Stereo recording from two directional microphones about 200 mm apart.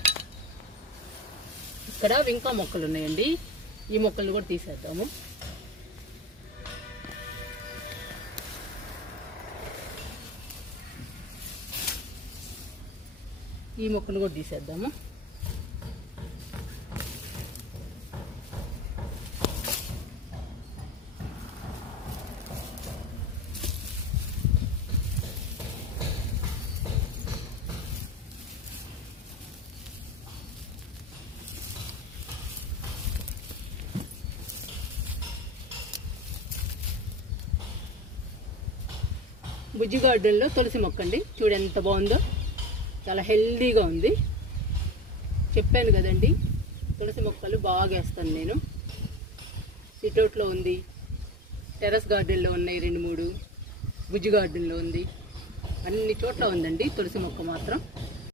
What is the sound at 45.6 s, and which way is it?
Speech, 40° right (ahead or behind).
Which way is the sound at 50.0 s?
40° right (ahead or behind).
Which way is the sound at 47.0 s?
35° right (ahead or behind).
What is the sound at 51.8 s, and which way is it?
Speech, 50° right (ahead or behind).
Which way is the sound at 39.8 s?
40° right (ahead or behind).